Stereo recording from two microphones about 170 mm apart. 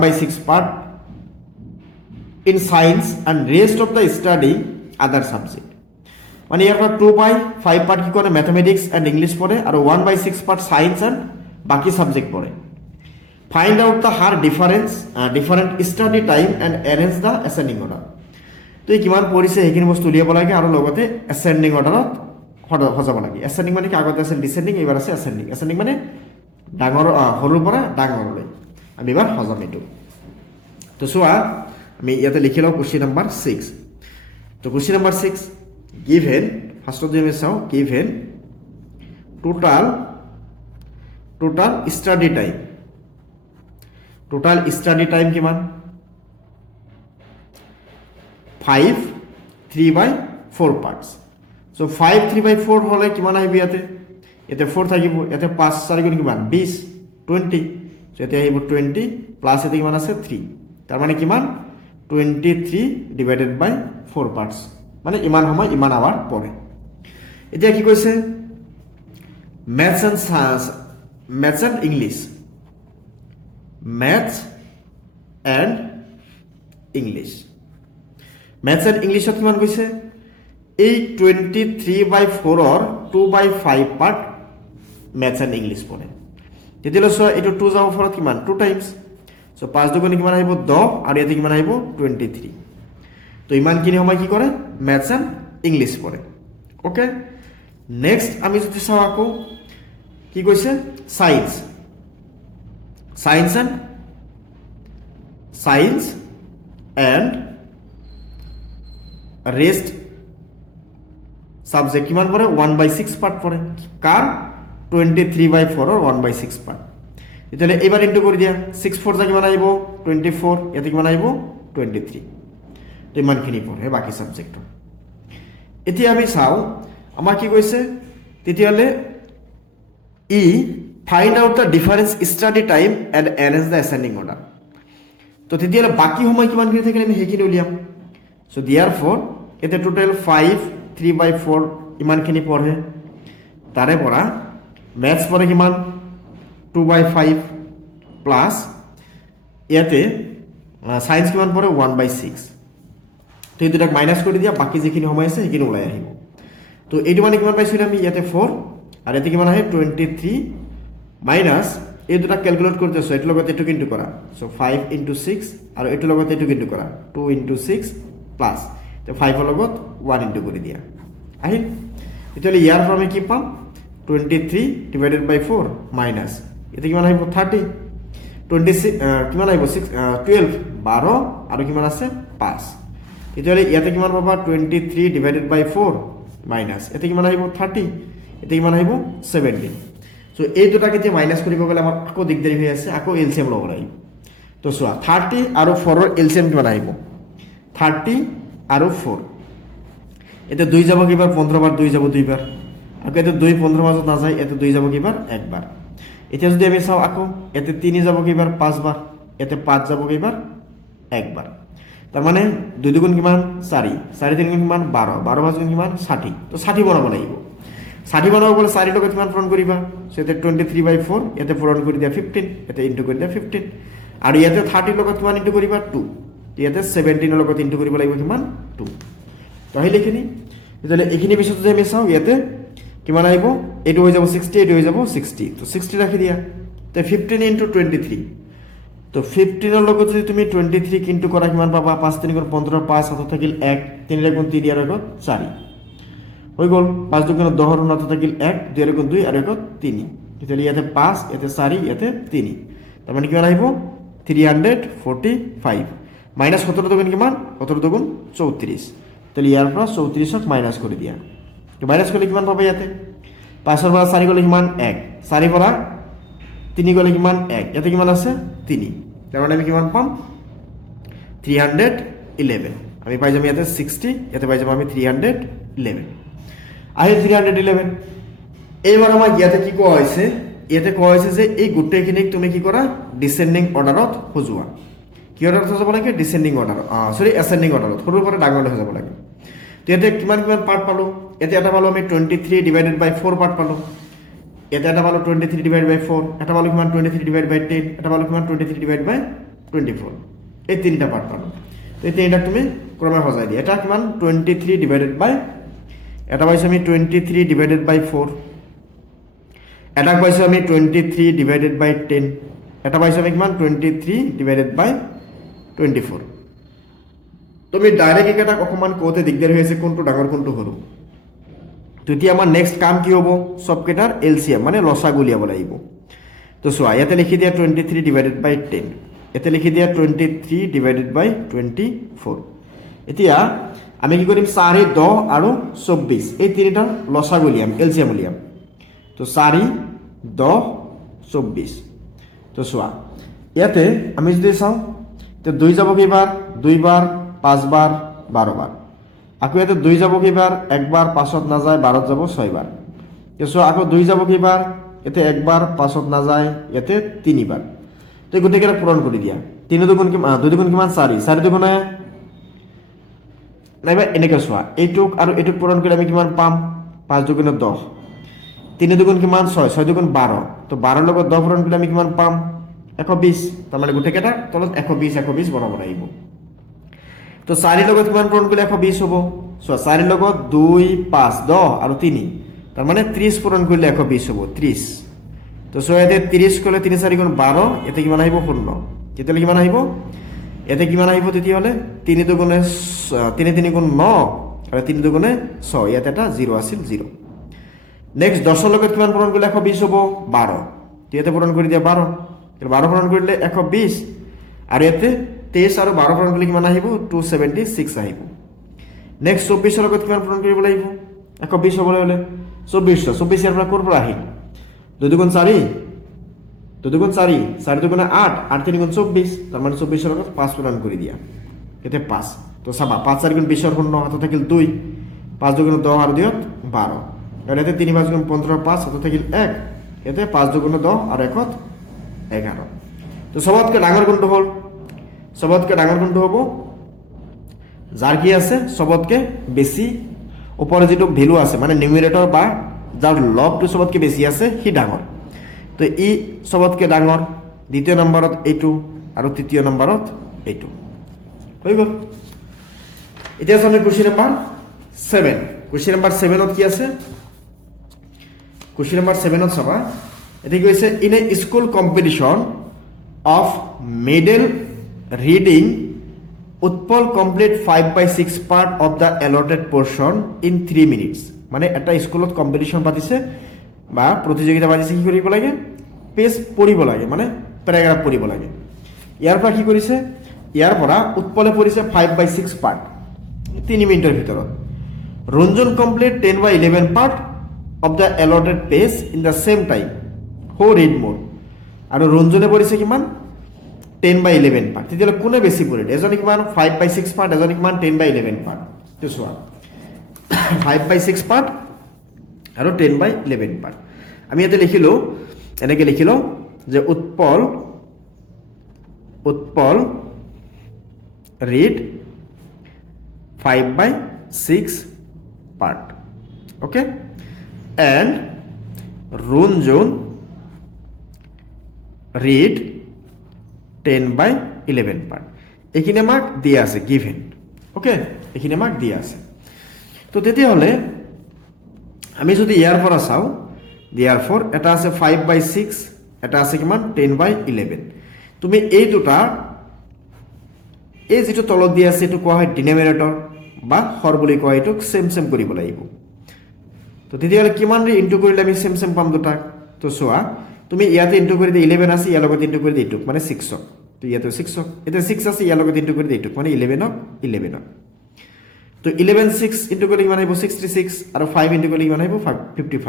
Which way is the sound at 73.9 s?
55° left (ahead or behind).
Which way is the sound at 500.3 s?
55° left (ahead or behind).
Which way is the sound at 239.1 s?
40° left (ahead or behind).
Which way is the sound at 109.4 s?
55° left (ahead or behind).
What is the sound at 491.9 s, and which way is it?
A man's voice, 45° left (ahead or behind).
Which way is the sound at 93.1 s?
55° left (ahead or behind).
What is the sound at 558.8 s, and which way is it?
A man's voice, 50° left (ahead or behind).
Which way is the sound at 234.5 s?
45° left (ahead or behind).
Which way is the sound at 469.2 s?
50° left (ahead or behind).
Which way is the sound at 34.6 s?
60° left (ahead or behind).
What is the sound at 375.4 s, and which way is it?
A man's voice, 45° left (ahead or behind).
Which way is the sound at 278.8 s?
55° left (ahead or behind).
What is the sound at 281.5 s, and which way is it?
A man's voice, 55° left (ahead or behind).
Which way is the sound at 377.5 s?
55° left (ahead or behind).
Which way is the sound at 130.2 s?
65° left (ahead or behind).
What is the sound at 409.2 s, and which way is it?
A man's voice, 50° left (ahead or behind).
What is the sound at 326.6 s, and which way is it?
A man's voice, 50° left (ahead or behind).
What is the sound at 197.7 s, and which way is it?
A man's voice, 50° left (ahead or behind).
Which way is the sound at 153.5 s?
45° left (ahead or behind).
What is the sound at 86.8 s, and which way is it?
A man's voice, 55° left (ahead or behind).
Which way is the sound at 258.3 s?
50° left (ahead or behind).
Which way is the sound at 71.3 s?
55° left (ahead or behind).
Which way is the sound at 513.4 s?
65° left (ahead or behind).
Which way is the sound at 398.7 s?
50° left (ahead or behind).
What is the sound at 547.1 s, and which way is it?
A man's voice, 55° left (ahead or behind).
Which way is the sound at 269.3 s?
60° left (ahead or behind).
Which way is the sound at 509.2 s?
65° left (ahead or behind).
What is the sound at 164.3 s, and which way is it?
A man's voice, 50° left (ahead or behind).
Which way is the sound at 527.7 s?
45° left (ahead or behind).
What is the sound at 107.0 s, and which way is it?
Speech, 50° left (ahead or behind).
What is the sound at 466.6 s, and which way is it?
A man's voice, 50° left (ahead or behind).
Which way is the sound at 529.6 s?
55° left (ahead or behind).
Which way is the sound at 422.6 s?
45° left (ahead or behind).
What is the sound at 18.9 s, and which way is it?
A man's voice, 50° left (ahead or behind).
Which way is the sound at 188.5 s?
50° left (ahead or behind).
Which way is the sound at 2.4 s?
40° left (ahead or behind).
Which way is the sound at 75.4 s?
55° left (ahead or behind).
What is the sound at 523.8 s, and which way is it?
A man's voice, 65° left (ahead or behind).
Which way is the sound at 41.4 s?
55° left (ahead or behind).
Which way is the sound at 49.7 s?
55° left (ahead or behind).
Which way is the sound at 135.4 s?
60° left (ahead or behind).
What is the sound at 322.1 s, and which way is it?
A man's voice, 50° left (ahead or behind).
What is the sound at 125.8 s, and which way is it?
A man's voice, 50° left (ahead or behind).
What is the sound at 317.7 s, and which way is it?
A man's voice, 55° left (ahead or behind).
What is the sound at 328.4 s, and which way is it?
A man's voice, 45° left (ahead or behind).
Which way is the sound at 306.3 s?
50° left (ahead or behind).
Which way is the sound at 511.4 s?
65° left (ahead or behind).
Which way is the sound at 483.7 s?
45° left (ahead or behind).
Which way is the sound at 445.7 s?
50° left (ahead or behind).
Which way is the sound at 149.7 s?
50° left (ahead or behind).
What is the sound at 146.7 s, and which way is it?
A man's voice, 55° left (ahead or behind).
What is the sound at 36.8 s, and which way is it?
Speech, 60° left (ahead or behind).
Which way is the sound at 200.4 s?
50° left (ahead or behind).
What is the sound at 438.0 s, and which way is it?
A man's voice, 50° left (ahead or behind).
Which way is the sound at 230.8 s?
30° left (ahead or behind).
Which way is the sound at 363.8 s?
40° left (ahead or behind).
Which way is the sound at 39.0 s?
60° left (ahead or behind).